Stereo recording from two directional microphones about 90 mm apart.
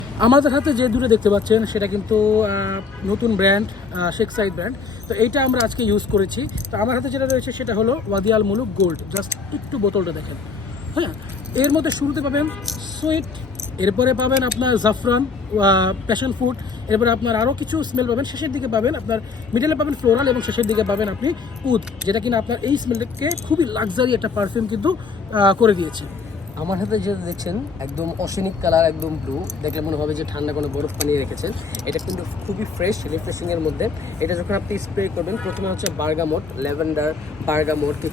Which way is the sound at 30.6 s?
30° right (ahead or behind).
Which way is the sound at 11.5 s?
50° right (ahead or behind).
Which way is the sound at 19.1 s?
50° right (ahead or behind).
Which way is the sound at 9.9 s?
55° right (ahead or behind).